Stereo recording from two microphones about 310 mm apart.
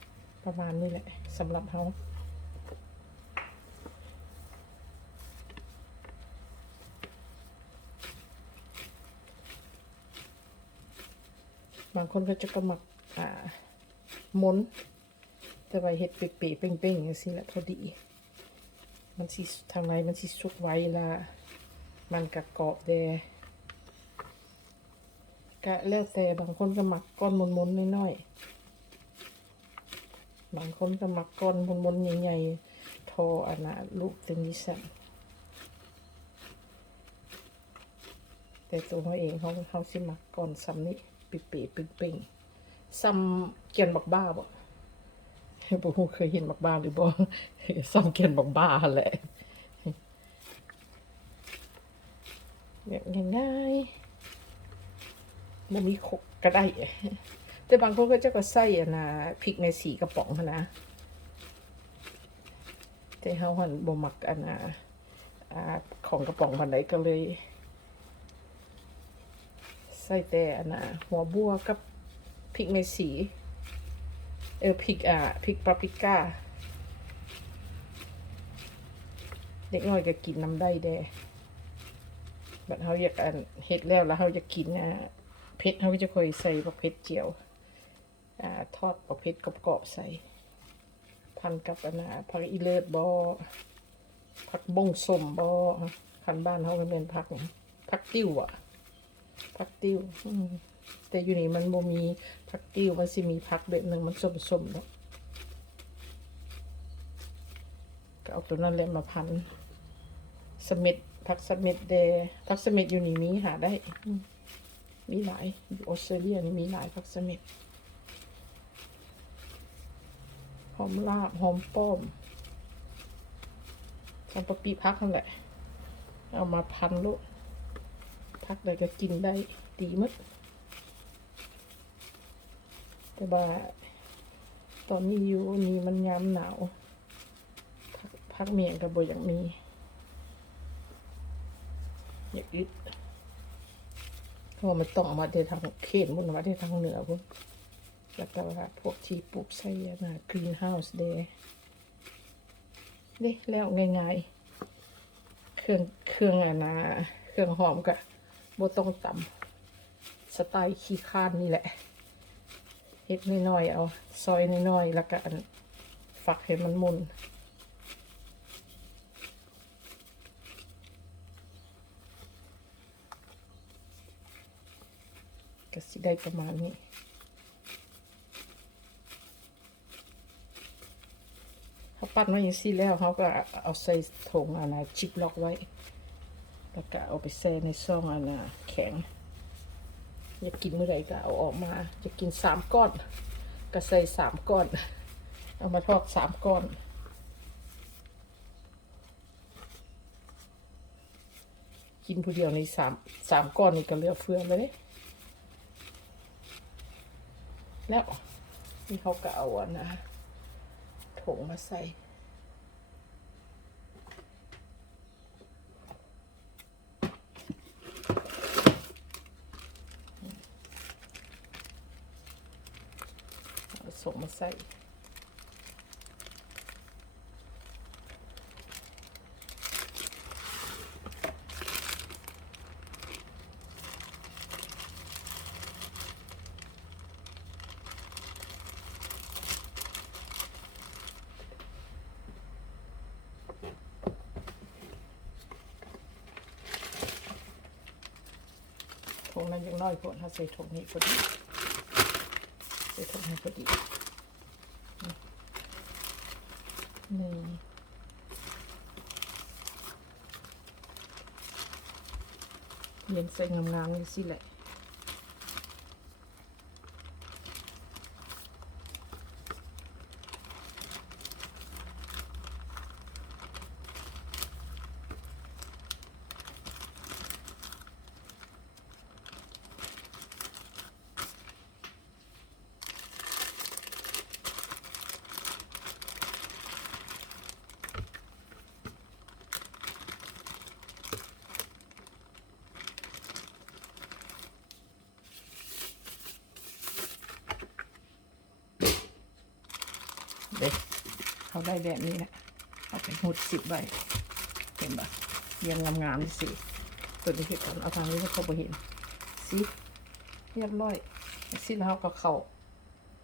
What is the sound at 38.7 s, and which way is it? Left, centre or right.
Speech, centre.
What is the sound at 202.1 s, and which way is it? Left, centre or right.
Speech, centre.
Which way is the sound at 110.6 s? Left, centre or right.
Centre.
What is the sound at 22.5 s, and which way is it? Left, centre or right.
Speech, centre.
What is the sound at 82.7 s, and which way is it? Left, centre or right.
Speech, centre.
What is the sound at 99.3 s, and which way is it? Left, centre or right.
Speech, centre.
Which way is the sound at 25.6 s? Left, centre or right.
Centre.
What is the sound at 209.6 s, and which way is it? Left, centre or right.
Speech, centre.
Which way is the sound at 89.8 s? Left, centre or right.
Centre.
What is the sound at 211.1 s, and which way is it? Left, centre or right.
Speech, centre.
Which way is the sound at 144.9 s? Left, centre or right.
Centre.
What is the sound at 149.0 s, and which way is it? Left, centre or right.
Speech, centre.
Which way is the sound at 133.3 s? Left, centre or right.
Centre.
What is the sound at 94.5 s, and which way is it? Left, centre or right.
Speech, centre.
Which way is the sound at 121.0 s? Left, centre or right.
Centre.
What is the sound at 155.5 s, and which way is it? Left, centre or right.
Speech, centre.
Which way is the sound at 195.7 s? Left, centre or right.
Centre.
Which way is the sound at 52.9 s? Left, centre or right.
Centre.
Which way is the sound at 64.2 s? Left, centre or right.
Centre.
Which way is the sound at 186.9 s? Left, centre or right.
Centre.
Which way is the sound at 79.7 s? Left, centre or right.
Centre.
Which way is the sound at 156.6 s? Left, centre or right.
Centre.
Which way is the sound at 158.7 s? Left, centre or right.
Centre.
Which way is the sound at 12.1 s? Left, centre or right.
Centre.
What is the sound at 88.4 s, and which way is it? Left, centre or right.
Speech, centre.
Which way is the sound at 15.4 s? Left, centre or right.
Centre.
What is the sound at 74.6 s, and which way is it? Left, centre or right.
Speech, centre.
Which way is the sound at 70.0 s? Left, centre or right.
Centre.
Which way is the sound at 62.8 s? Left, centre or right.
Centre.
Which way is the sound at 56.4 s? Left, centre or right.
Centre.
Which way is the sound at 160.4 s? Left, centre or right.
Centre.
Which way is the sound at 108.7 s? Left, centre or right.
Centre.